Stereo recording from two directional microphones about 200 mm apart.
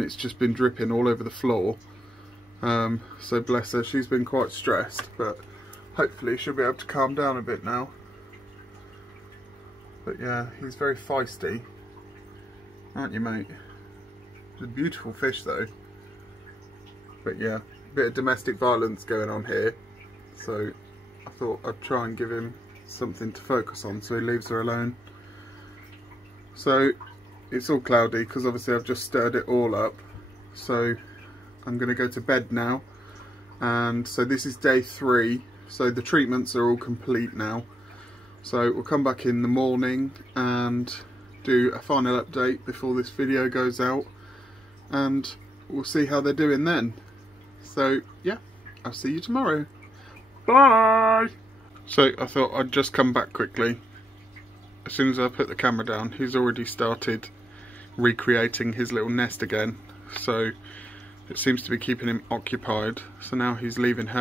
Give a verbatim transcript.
It's just been dripping all over the floor. Um, so bless her, she's been quite stressed, but hopefully she'll be able to calm down a bit now. But yeah, he's very feisty, aren't you, mate? It's a beautiful fish though. But yeah, a bit of domestic violence going on here, so I thought I'd try and give him something to focus on so he leaves her alone. So it's all cloudy because obviously I've just stirred it all up, so I'm going to go to bed now. And so this is day three, so the treatments are all complete now. So we'll come back in the morning and do a final update before this video goes out, and we'll see how they're doing then. So yeah, I'll see you tomorrow. Bye! So I thought I'd just come back quickly. As soon as I put the camera down, he's already started recreating his little nest again, so it seems to be keeping him occupied. So now he's leaving her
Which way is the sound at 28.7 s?
15° left (ahead or behind).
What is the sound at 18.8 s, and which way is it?
Speech, 10° left (ahead or behind).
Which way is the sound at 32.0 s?
25° left (ahead or behind).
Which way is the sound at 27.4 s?
10° left (ahead or behind).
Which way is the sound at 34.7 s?
10° left (ahead or behind).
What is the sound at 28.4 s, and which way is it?
Speech, 30° left (ahead or behind).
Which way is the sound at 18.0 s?
25° left (ahead or behind).